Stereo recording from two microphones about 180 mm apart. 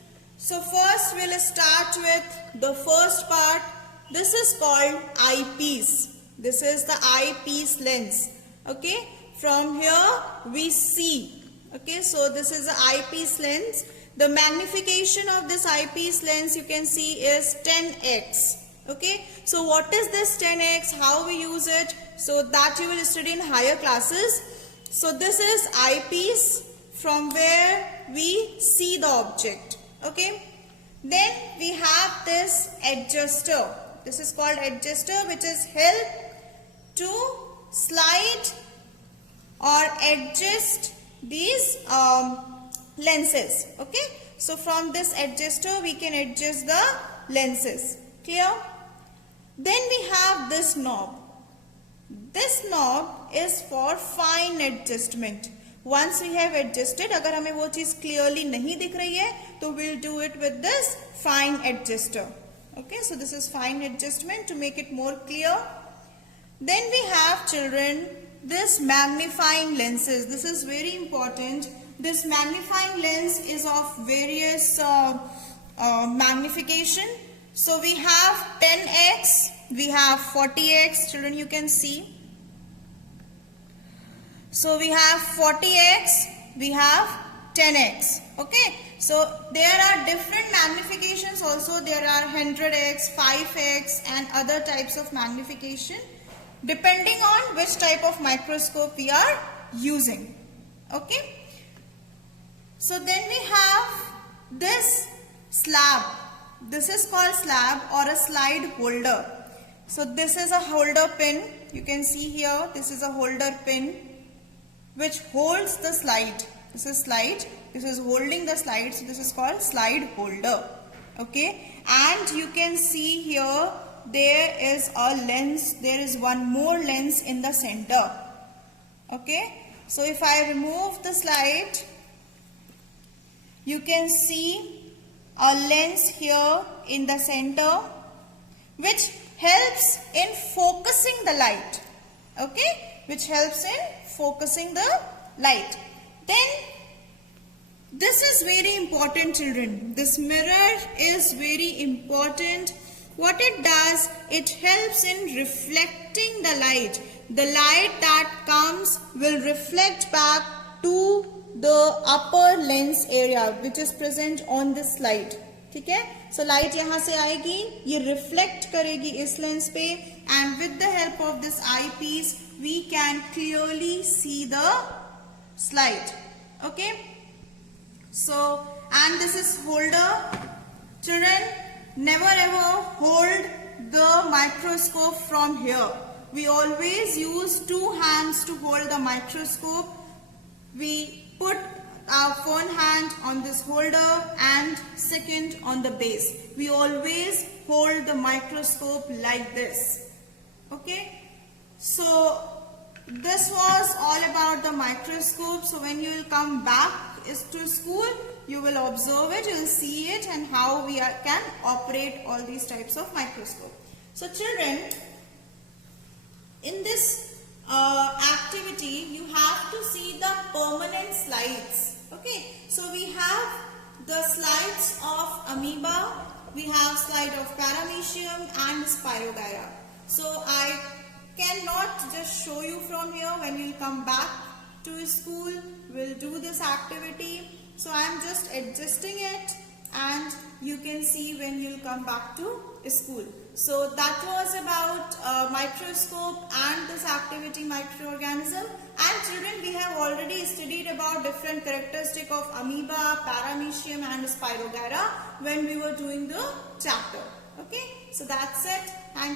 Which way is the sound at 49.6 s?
35° left (ahead or behind).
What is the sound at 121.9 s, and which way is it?
A woman's voice, 50° left (ahead or behind).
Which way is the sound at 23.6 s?
40° left (ahead or behind).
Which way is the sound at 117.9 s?
60° left (ahead or behind).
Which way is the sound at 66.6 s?
40° left (ahead or behind).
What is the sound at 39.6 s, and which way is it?
A woman's voice, 40° left (ahead or behind).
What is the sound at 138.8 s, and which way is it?
A child's voice, 45° left (ahead or behind).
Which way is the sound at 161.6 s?
30° left (ahead or behind).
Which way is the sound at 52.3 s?
40° left (ahead or behind).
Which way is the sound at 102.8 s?
50° left (ahead or behind).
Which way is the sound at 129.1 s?
50° left (ahead or behind).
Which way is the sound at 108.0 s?
65° left (ahead or behind).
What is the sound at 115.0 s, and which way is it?
A woman's voice, 65° left (ahead or behind).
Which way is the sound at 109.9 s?
60° left (ahead or behind).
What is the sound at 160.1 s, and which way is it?
Child singing, 60° left (ahead or behind).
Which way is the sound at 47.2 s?
45° left (ahead or behind).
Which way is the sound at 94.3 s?
55° left (ahead or behind).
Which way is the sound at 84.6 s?
60° left (ahead or behind).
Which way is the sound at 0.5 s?
50° left (ahead or behind).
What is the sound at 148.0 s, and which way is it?
A man's voice, 60° left (ahead or behind).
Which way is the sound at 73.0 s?
65° left (ahead or behind).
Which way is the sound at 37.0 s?
45° left (ahead or behind).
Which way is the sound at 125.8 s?
45° left (ahead or behind).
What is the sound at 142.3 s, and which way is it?
A woman's voice, 50° left (ahead or behind).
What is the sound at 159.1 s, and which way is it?
A man's voice, 60° left (ahead or behind).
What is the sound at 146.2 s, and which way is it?
A woman's voice, 40° left (ahead or behind).